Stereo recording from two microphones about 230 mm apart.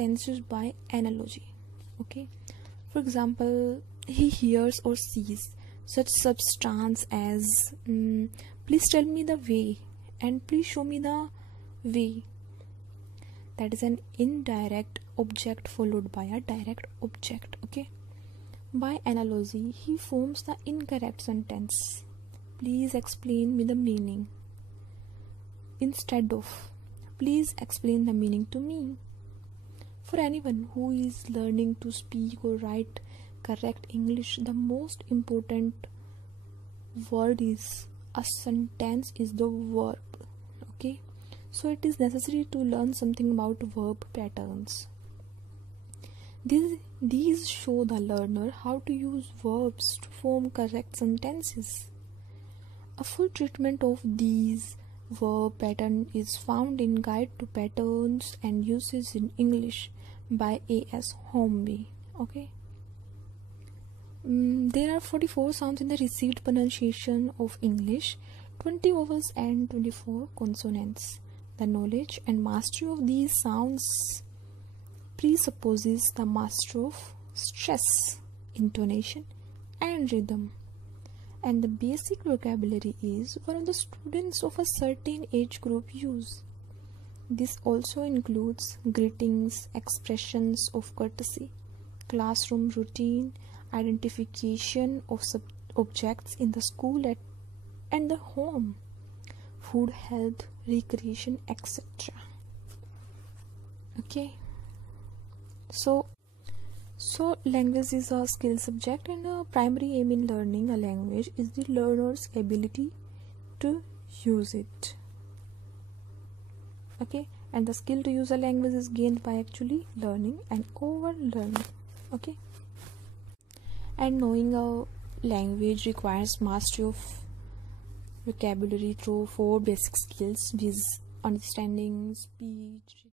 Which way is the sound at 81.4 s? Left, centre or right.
Right.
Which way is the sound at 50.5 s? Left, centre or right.
Right.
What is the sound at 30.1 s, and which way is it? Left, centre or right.
Speech, right.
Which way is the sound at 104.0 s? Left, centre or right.
Right.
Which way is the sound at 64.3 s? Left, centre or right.
Right.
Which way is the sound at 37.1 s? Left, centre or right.
Right.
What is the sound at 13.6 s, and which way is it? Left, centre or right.
A woman's voice, right.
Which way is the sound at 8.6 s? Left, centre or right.
Right.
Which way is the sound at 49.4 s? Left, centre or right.
Right.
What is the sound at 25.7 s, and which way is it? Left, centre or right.
Speech, right.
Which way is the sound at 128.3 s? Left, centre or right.
Right.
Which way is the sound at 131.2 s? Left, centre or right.
Right.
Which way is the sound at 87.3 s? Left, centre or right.
Right.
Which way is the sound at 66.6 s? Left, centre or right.
Right.